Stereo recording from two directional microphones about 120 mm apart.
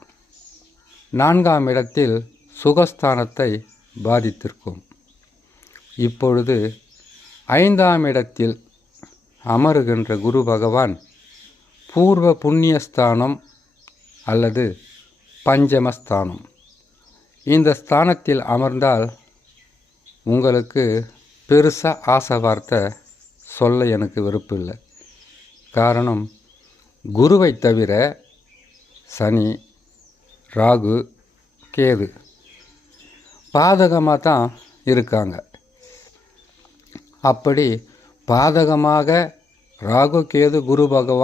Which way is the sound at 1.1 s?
20° left (ahead or behind).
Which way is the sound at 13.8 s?
20° left (ahead or behind).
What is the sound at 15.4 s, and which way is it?
A man's voice, 20° left (ahead or behind).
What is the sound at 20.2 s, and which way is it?
A man's voice, 20° left (ahead or behind).